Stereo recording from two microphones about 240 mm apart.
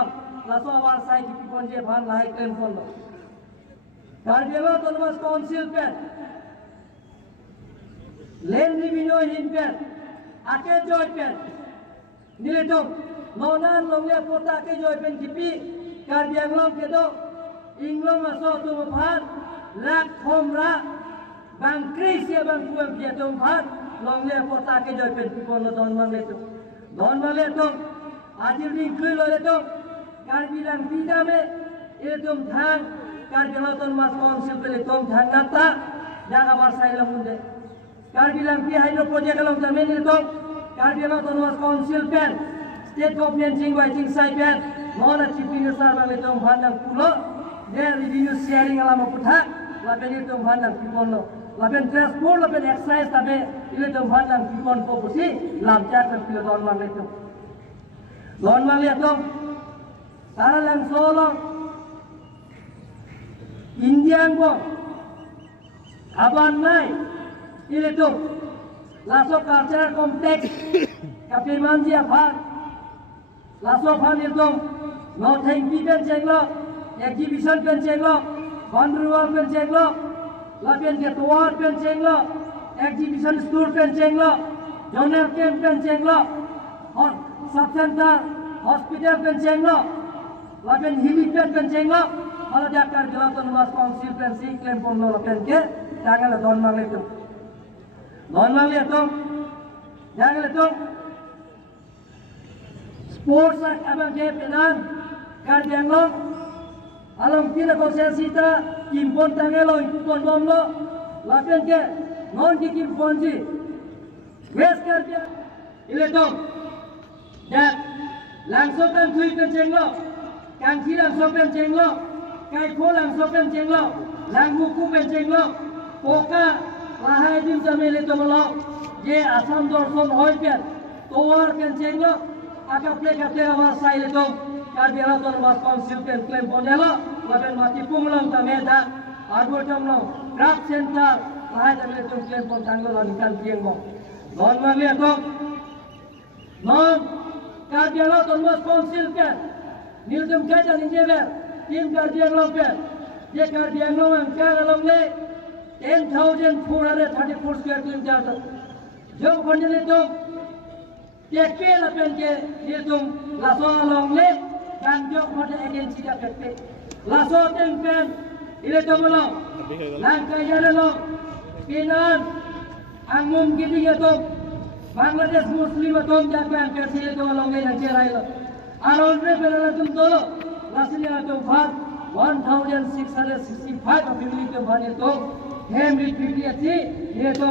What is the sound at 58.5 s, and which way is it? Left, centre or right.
A man's voice, right.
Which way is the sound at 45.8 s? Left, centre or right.
Right.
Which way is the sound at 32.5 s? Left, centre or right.
Right.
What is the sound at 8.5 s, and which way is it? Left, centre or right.
A man's voice, right.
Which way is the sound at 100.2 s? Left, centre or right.
Right.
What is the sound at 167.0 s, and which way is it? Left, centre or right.
A man's voice, right.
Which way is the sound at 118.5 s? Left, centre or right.
Right.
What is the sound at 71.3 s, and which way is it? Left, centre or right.
A man's voice, right.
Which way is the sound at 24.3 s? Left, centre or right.
Right.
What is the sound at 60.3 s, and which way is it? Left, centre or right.
A man's voice, right.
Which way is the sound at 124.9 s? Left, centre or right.
Right.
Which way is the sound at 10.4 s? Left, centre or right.
Right.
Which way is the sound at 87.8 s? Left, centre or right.
Right.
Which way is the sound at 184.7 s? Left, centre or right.
Right.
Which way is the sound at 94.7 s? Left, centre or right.
Right.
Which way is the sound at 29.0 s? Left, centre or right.
Right.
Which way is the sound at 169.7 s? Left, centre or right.
Right.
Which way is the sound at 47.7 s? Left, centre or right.
Right.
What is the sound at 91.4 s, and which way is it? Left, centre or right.
A man's voice, right.